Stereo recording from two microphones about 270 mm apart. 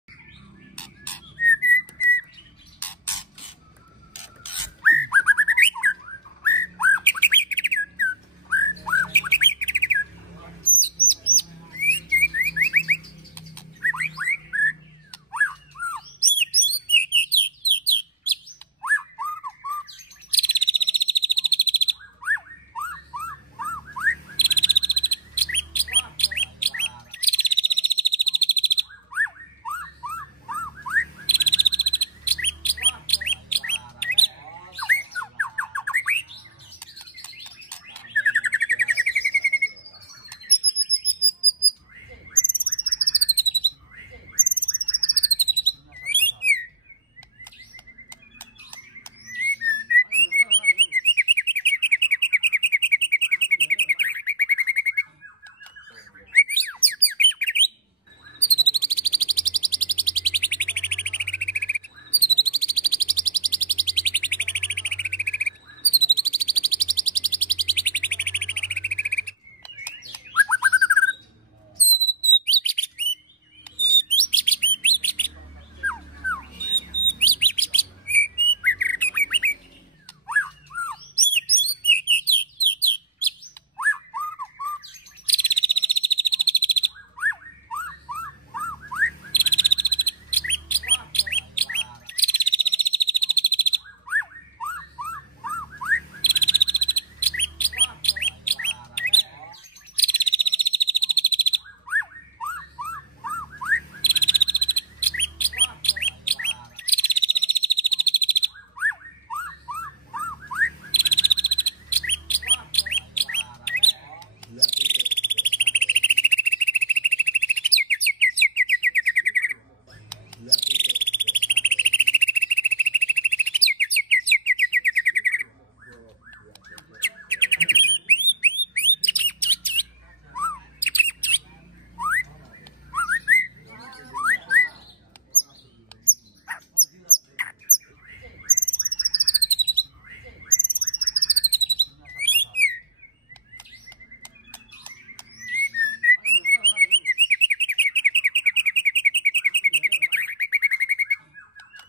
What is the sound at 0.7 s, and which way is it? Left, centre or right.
Whistle, centre.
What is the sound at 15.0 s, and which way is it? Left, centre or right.
Bird, centre.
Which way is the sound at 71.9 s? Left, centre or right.
Centre.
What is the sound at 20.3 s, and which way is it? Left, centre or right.
Frog, centre.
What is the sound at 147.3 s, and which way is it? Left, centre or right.
Chirp, centre.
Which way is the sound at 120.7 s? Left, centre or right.
Centre.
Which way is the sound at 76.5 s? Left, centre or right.
Left.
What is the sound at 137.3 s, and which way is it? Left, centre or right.
Bird, centre.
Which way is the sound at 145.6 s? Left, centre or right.
Centre.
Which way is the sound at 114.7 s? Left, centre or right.
Centre.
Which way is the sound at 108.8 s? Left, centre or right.
Centre.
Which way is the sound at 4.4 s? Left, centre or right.
Centre.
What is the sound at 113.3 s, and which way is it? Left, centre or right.
Bird, centre.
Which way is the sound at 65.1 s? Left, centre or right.
Centre.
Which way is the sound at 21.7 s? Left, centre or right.
Centre.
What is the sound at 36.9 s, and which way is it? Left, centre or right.
Bird, centre.